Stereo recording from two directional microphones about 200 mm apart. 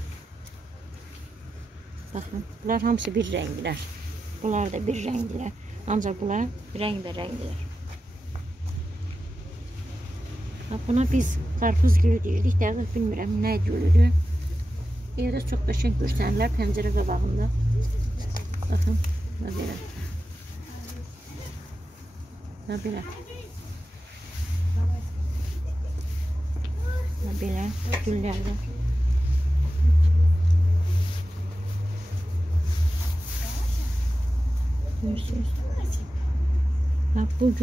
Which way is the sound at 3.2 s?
65° right (ahead or behind).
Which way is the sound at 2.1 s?
45° right (ahead or behind).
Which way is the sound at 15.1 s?
50° right (ahead or behind).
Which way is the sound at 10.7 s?
30° right (ahead or behind).